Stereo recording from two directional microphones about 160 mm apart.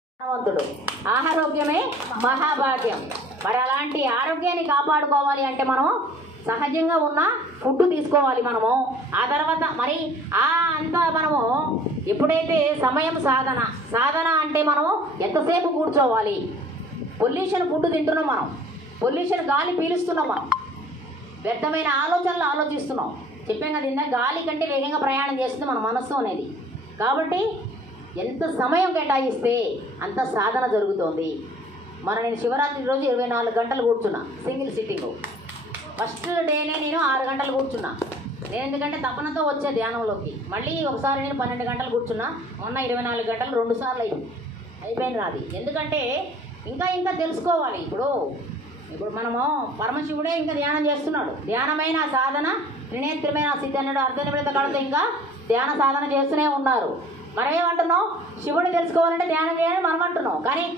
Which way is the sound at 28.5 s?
15° right (ahead or behind).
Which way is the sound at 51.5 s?
15° right (ahead or behind).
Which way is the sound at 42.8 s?
15° right (ahead or behind).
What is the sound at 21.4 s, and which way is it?
A woman's voice, 15° right (ahead or behind).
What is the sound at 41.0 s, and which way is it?
A woman's voice, 15° right (ahead or behind).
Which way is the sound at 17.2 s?
15° right (ahead or behind).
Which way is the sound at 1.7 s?
15° right (ahead or behind).